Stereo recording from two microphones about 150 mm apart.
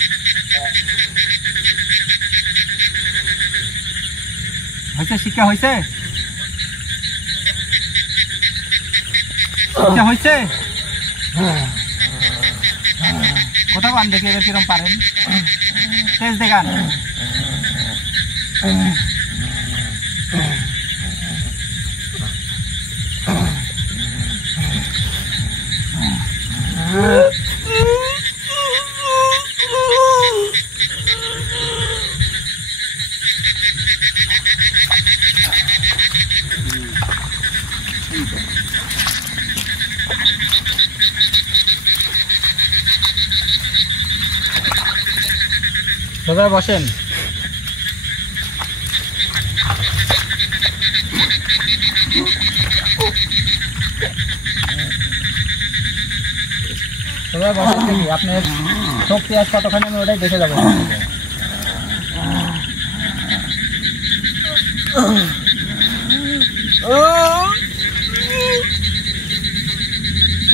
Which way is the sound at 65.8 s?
20° right (ahead or behind).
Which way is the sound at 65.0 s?
5° right (ahead or behind).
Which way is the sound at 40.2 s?
30° right (ahead or behind).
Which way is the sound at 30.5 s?
50° right (ahead or behind).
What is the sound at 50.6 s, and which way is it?
Frog, centre (ahead or behind).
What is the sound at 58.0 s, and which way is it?
Speech, 20° left (ahead or behind).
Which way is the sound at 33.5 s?
55° right (ahead or behind).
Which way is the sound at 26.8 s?
5° left (ahead or behind).